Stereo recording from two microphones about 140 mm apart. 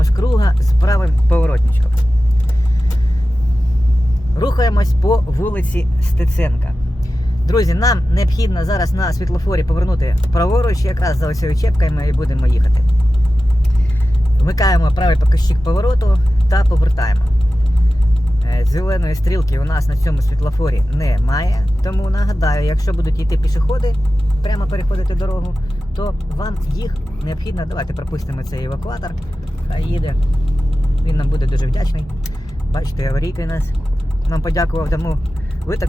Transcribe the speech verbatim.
Круга з правим поворотничком. Рухаємось по вулиці Стеценка. Друзі, нам необхідно зараз на світлофорі повернути праворуч, якраз за оцією чепкою ми і будемо їхати. Вмикаємо правий показчик повороту та повертаємо. Зеленої стрілки у нас на цьому світлофорі немає, тому нагадаю, якщо будуть йти пішоходи, прямо переходити дорогу, то вам їх необхідно, давайте пропустимо цей евакуатор, хай їде, він нам буде дуже вдячний. Бачите, аварійки у нас, нам подякував тому. Ви так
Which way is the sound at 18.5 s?
25° left (ahead or behind).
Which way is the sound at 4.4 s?
30° left (ahead or behind).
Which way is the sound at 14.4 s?
25° left (ahead or behind).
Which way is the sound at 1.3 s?
10° left (ahead or behind).